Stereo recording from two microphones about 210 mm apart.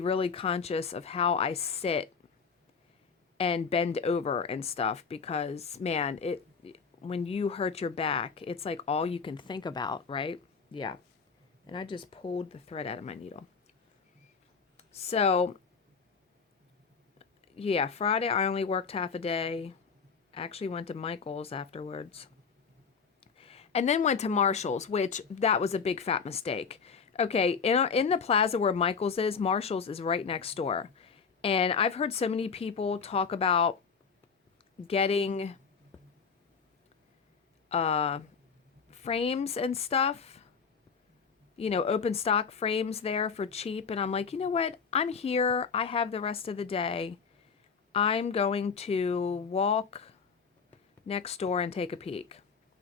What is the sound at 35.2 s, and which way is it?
A woman's voice, 30° left (ahead or behind).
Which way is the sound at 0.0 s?
25° left (ahead or behind).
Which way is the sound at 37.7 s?
30° left (ahead or behind).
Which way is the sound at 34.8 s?
30° left (ahead or behind).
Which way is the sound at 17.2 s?
30° left (ahead or behind).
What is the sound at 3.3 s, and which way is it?
Speech, 25° left (ahead or behind).